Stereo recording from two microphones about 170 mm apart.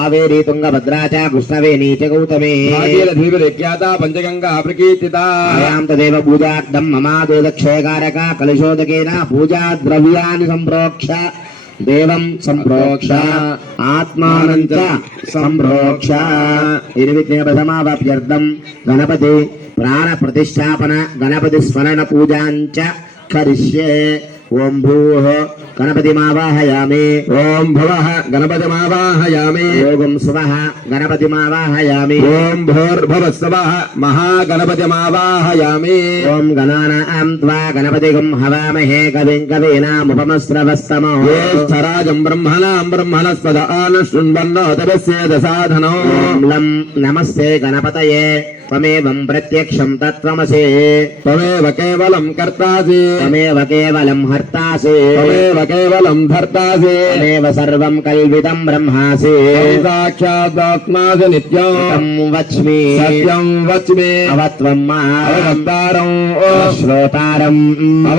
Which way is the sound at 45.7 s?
15° left (ahead or behind).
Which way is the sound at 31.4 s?
15° left (ahead or behind).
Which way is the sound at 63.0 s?
25° left (ahead or behind).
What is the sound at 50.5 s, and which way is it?
A man's voice, 15° left (ahead or behind).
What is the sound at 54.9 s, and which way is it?
Mantra, 15° left (ahead or behind).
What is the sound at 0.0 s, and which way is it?
A man's voice, 25° left (ahead or behind).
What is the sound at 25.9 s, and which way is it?
Speech, 15° left (ahead or behind).